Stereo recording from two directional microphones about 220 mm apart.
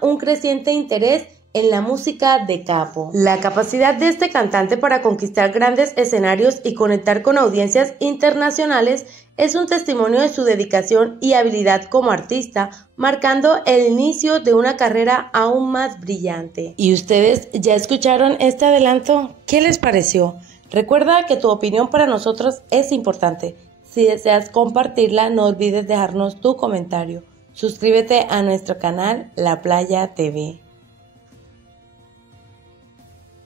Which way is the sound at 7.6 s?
10° left (ahead or behind).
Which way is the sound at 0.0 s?
15° right (ahead or behind).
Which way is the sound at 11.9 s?
5° right (ahead or behind).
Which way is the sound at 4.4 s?
10° left (ahead or behind).